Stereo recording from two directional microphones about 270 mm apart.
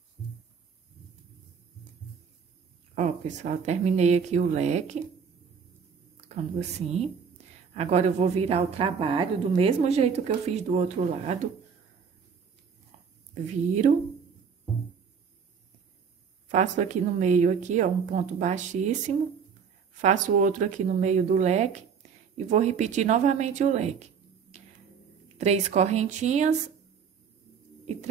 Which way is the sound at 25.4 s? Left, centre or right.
Right.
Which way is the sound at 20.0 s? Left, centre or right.
Right.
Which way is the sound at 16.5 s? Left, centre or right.
Right.